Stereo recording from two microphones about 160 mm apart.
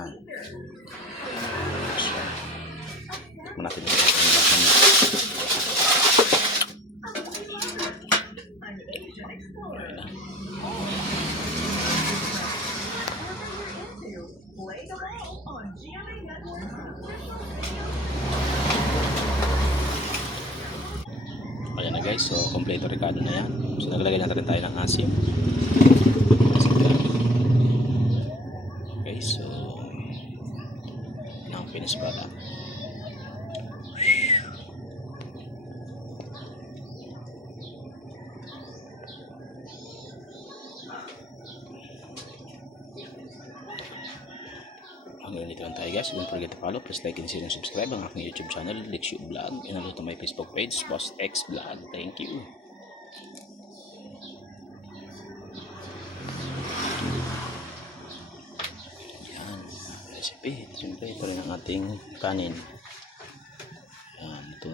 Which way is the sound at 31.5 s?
40° left (ahead or behind).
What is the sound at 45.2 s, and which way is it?
A man's voice, 40° left (ahead or behind).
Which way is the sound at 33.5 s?
40° left (ahead or behind).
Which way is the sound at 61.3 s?
35° left (ahead or behind).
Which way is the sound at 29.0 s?
40° left (ahead or behind).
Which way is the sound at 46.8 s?
Centre (ahead or behind).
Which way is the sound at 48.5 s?
40° left (ahead or behind).